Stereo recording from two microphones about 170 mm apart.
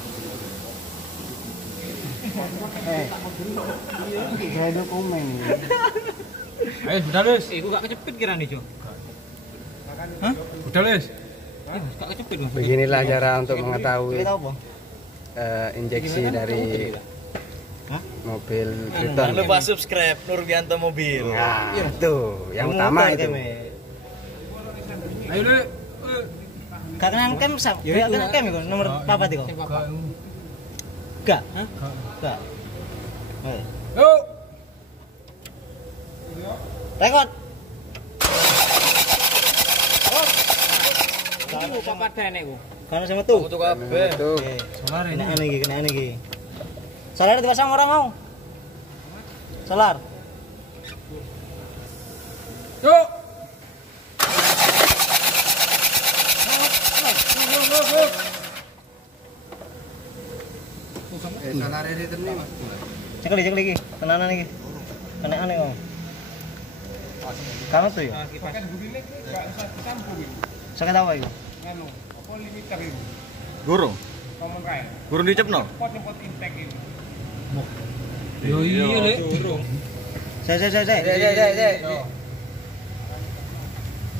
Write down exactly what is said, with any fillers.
Eh, saya ada komen. Ayo, udah Les. Eh, gua gak kecepit kira nih, Jo. Hah? Udah Les. Eh, gak kecepit Mas. Beginilah cara untuk mengetahui uh, injeksi dari Hah? Mobil Triton. Jangan lupa subscribe Nurbianto Mobil. Nah, iya. Tuh, yang utama itu. Ayo, Le. Gak kenal kem sak. Ya kenal kem iku nomor papat iku. Gak, hah? Gak. Yuk. Rekod. Oh. Iku papat denek ku. Kan sama tuh. Tuh kabeh. Solar ini. Kena iki, kena iki. Solar dipasang orang mau. Solar. Yuk. Eh, solar ini terni Mas. Cek lagi, cek lagi. Tenanan iki. Kena aneh kok. Kamu tuh ya? Pakai begini enggak usah dicampur ini. Sakit apa itu? Nganu, apa limiter ini? Gurung. Common rail. Gurung dicepno? Pot-pot intake ini. Yo iya Le. Gurung. Saya saya saya. Saya saya saya.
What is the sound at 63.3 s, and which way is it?
Speech, 75° left (ahead or behind).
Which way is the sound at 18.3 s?
20° left (ahead or behind).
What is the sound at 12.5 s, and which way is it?
Speech, 25° left (ahead or behind).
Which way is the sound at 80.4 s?
60° left (ahead or behind).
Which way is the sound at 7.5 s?
90° left.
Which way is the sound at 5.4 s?
65° left (ahead or behind).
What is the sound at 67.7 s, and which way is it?
Speech, 90° left.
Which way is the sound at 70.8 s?
70° left (ahead or behind).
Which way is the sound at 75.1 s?
65° right (ahead or behind).